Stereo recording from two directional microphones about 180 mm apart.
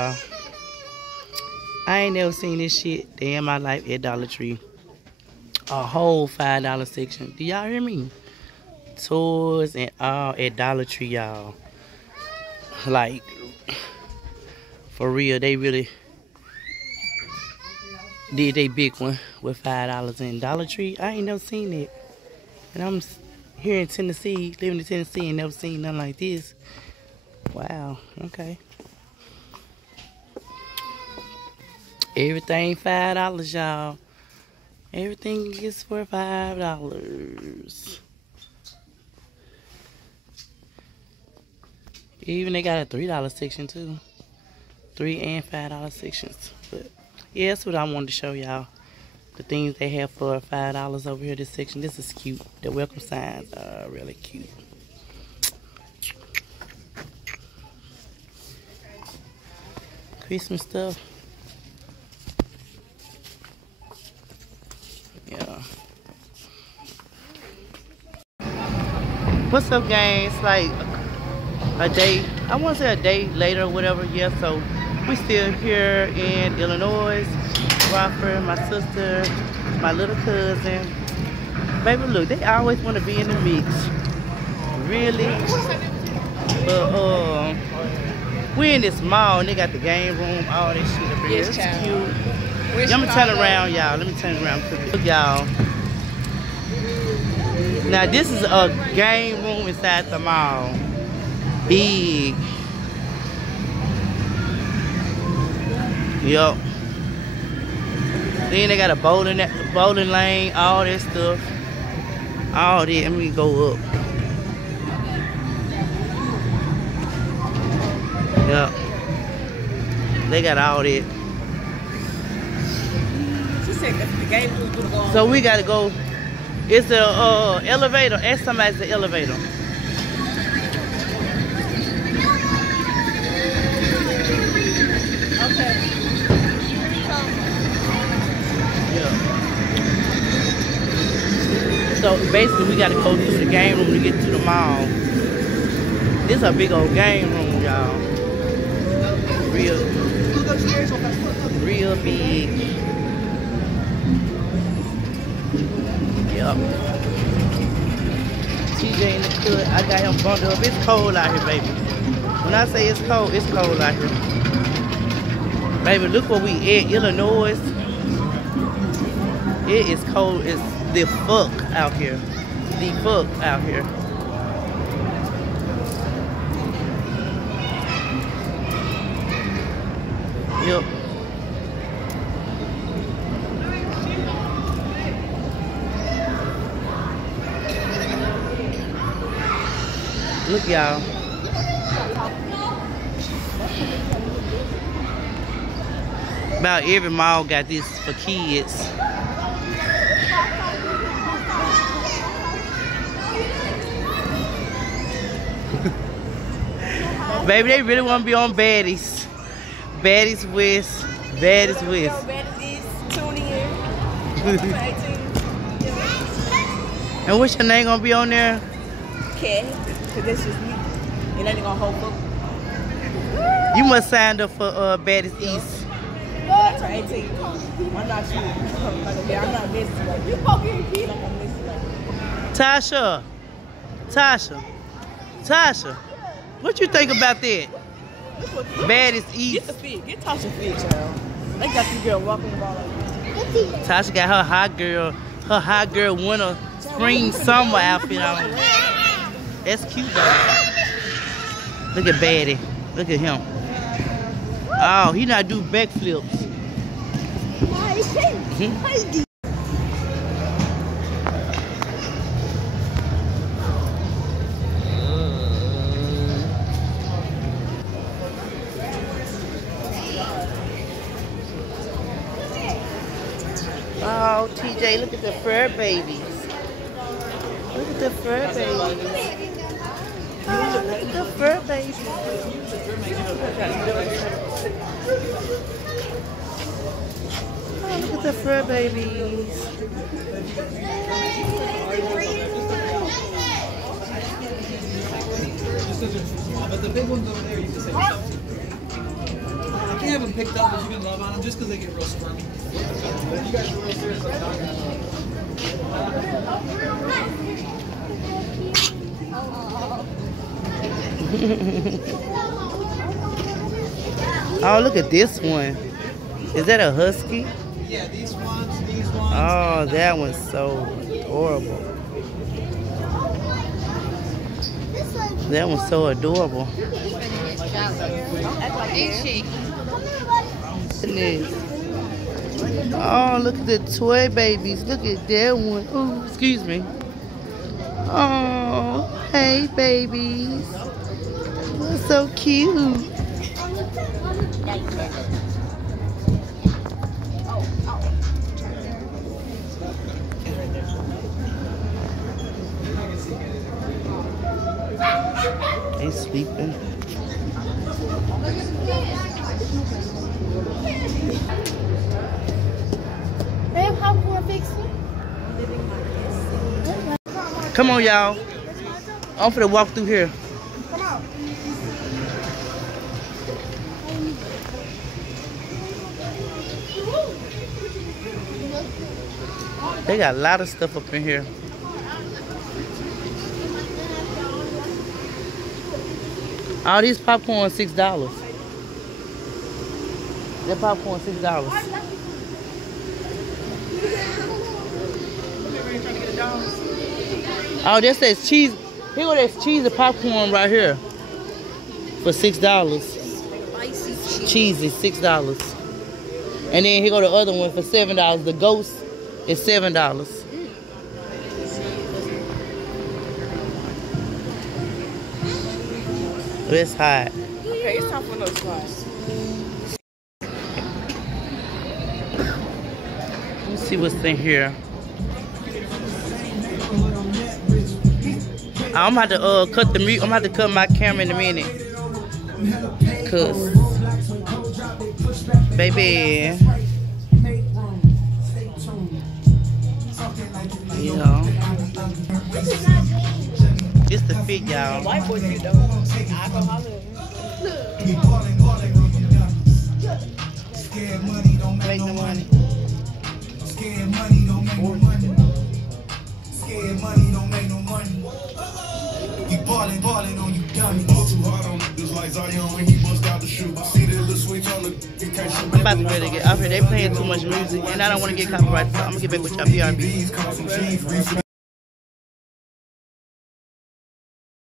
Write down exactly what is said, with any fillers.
I ain't never seen this shit day in my life at Dollar Tree. A whole five dollar section. Do y'all hear me? Toys and all at Dollar Tree, y'all. Like, for real, they really did they big one with five dollars in Dollar Tree. I ain't never seen it. And I'm here in Tennessee, living in Tennessee, and never seen nothing like this. Wow, okay. Everything five dollars, y'all. Everything gets for five dollars. Even they got a three dollar section too. Three and five dollar sections. But yeah, that's what I wanted to show y'all. The things they have for five dollars over here, this section. This is cute. The welcome signs are really cute. Christmas stuff. Yeah. What's up, gang? It's like a day, I want to say a day later or whatever. Yeah, so we still here in Illinois. Rockford, my sister, my little cousin. Baby, look, they always want to be in the mix. Really? But uh, we in this mall and they got the game room, all this shit up here. Yes, it's cute. Let me turn around, y'all. Let me turn around. Look, y'all. Now, this is a game room inside the mall. Big. Yup. Then they got a bowling, bowling lane, all that stuff. All that. Let me go up. Yup. They got all that. She said the game room gonna go on. So we gotta go. It's a uh, elevator. Ask somebody the elevator. Okay. So basically we gotta go through the game room to get to the mall. This is a big old game room, y'all. Real, real big. Yep. T J in the cut. I got him bundled up. It's cold out here, baby. When I say it's cold, it's cold out here. Baby, look where we at, Illinois. It is cold. It's the fuck out here. The fuck out here. Yep. Look, y'all. About every mall got this for kids. Baby, they really want to be on Baddies. Baddies West. Baddies West. Baddies East. Tune in. And what's your name gonna be on there? Cat. Cause that's just me. And ain't gonna hold up. You must sign up for uh, Baddies East. That's eighteen. I'm not sure. I'm not missing like you poking kid. I'm missing like Tasha. Tasha. Tasha. What you think about that? Bad is east. Get the fit. Get Tasha fit, child. They got this girl walking the ball like this. Tasha got her hot girl, her hot girl winter, spring, summer outfit on. That's cute though. Look at Baddie. Look at him. Oh, he not do backflips. Hmm? Oh, T J, look at the fur babies. Look at the fur babies. Look at the fur babies. Oh, look at the fur babies. But the big ones over there, you just say, I can't have them picked up, but you can love on them just because they get real squirmy. But you guys are real serious about talking about them. Oh, look at this one. Is that a husky? Yeah, these ones, these ones. Oh, that one's so adorable. That one's so adorable. Oh, look at the toy babies. Look at that one. Oh, excuse me. Oh, hey, babies. You're so cute. They sleeping. Hey, popcorn fixing. Come on, y'all. I'm finna walk through here. Come on. They got a lot of stuff up in here. All these popcorn six dollars. That popcorn six dollars. Oh, that says cheese. Here go that cheese and popcorn right here for six dollars. Cheesy, six dollars. And then here go the other one for seven dollars. The ghost is seven dollars. It's hot. Okay, it's time for another slice. Let's see what's in here. I'm about to uh cut the meat. I'm about to cut my camera in a minute. Cause, baby, you know, it's the fit, y'all. White boy, you know. Make the money. Scared money don't make no money. Scared money don't make no money. You ballin', ballin' on you dummy. Ball too hard on this like Zion when he bust out the shoe. See that little switch on the. I'm about to ready to get up here. They playing too much music, and I don't want to get copyrighted. So I'm gonna get back with y'all. B R B.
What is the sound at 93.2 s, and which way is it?
Speech, 5° left (ahead or behind).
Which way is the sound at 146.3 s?
5° left (ahead or behind).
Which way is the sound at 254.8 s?
10° left (ahead or behind).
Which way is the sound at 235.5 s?
10° left (ahead or behind).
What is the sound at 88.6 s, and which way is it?
Speech, 5° left (ahead or behind).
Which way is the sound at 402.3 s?
35° left (ahead or behind).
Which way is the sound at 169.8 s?
5° left (ahead or behind).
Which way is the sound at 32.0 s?
5° right (ahead or behind).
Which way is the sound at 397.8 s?
25° left (ahead or behind).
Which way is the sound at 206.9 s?
10° left (ahead or behind).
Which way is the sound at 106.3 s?
10° left (ahead or behind).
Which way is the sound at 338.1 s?
5° left (ahead or behind).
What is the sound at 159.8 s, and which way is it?
Speech, 20° right (ahead or behind).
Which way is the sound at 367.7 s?
5° left (ahead or behind).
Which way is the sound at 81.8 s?
Centre (ahead or behind).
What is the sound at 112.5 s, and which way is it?
Speech, centre (ahead or behind).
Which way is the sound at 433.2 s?
25° left (ahead or behind).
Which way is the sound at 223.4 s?
20° left (ahead or behind).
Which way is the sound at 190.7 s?
5° left (ahead or behind).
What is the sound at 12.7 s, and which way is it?
Speech, centre (ahead or behind).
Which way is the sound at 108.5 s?
5° left (ahead or behind).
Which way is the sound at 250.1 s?
30° left (ahead or behind).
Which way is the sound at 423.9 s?
10° left (ahead or behind).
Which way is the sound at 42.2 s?
5° left (ahead or behind).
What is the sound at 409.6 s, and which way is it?
A man's voice, 30° left (ahead or behind).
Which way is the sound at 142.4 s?
Centre (ahead or behind).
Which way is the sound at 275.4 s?
15° left (ahead or behind).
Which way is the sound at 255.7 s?
10° right (ahead or behind).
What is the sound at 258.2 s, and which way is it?
Speech, 30° right (ahead or behind).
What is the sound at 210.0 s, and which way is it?
Speech, 10° left (ahead or behind).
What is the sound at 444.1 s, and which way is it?
Speech, 5° left (ahead or behind).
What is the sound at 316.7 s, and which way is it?
Speech, 10° left (ahead or behind).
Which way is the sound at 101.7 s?
5° left (ahead or behind).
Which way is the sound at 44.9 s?
10° left (ahead or behind).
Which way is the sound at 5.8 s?
10° left (ahead or behind).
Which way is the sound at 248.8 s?
35° left (ahead or behind).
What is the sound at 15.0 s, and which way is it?
Speech, 5° left (ahead or behind).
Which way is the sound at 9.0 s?
5° left (ahead or behind).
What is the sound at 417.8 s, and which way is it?
Speech, 30° left (ahead or behind).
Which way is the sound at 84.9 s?
5° left (ahead or behind).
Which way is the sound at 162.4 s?
15° right (ahead or behind).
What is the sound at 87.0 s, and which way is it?
Speech, 5° left (ahead or behind).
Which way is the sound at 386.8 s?
15° left (ahead or behind).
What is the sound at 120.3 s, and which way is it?
Speech, 10° left (ahead or behind).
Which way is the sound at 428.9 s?
10° left (ahead or behind).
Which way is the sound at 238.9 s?
15° left (ahead or behind).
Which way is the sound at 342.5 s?
5° right (ahead or behind).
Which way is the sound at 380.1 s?
10° left (ahead or behind).